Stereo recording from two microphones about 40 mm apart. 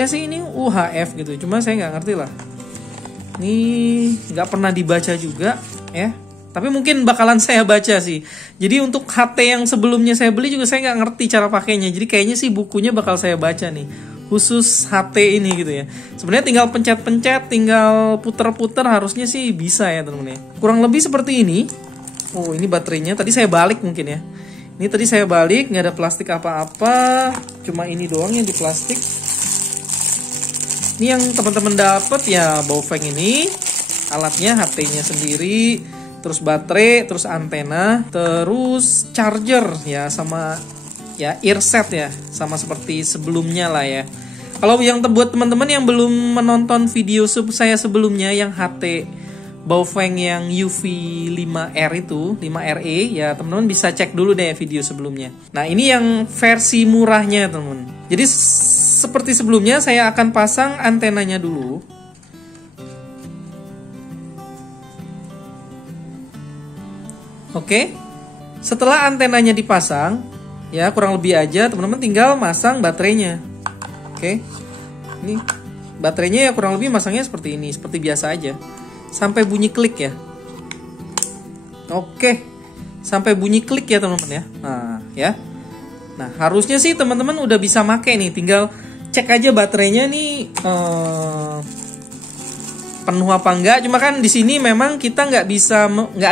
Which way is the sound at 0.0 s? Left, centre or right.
Centre.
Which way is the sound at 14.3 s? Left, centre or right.
Centre.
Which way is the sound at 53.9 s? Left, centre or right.
Centre.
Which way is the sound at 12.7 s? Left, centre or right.
Right.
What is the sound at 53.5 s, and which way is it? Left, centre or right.
Speech, right.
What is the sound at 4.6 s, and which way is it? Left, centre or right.
Speech, centre.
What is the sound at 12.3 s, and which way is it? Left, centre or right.
Speech, centre.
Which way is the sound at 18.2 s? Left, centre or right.
Right.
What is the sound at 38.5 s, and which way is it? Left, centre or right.
A man's voice, centre.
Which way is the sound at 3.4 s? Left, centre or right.
Centre.